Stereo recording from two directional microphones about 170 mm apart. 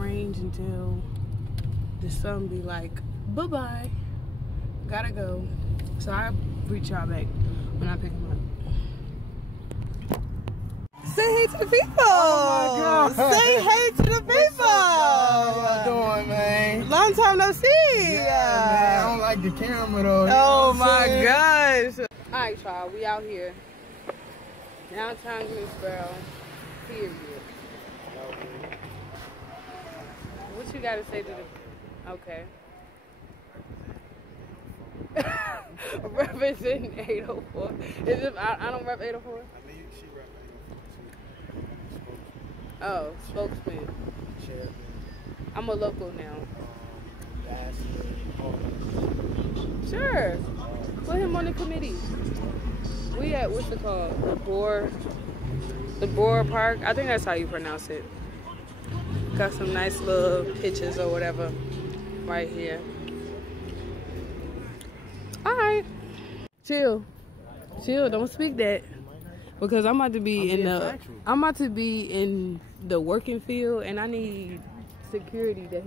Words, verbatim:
range until the sun be like, bye-bye, gotta go. So I'll reach y'all back when I pick them up. Say hey to the people. Oh my God. Say hey to the people. How y'all doing, man? Long time no see. Yeah, man. I don't like the camera though. Oh my gosh. All right, y'all. We out here. Downtown Greensboro. Period. What you gotta say to the... Okay. Representing eight oh four. Is it... I, I don't rep eight oh four? I mean, she rep eight oh four. Oh, spokesman. Chairman. I'm a local now. Um, sure. Put him on the committee. We at, what's it called? The Boar... The Boar Park. I think that's how you pronounce it. Got some nice little pictures or whatever right here. Alright. Chill. Chill. Don't speak that. Because I'm about to be I'm in the factual. I'm about to be in the working field and I need security that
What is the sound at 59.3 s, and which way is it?
Speech, 10° left (ahead or behind).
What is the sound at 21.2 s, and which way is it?
Speech, 15° left (ahead or behind).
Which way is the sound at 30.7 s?
5° left (ahead or behind).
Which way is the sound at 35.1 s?
10° left (ahead or behind).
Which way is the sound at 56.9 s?
10° left (ahead or behind).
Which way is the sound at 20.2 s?
20° right (ahead or behind).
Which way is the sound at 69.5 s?
40° left (ahead or behind).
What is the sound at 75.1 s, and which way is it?
Speech, 15° right (ahead or behind).